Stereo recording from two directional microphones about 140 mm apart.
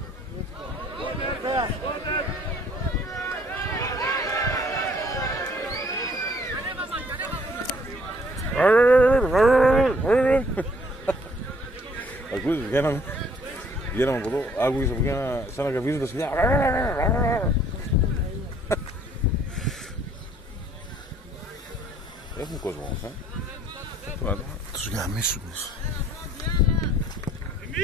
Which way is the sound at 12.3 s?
15° left (ahead or behind).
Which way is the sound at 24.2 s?
10° left (ahead or behind).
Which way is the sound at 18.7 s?
20° left (ahead or behind).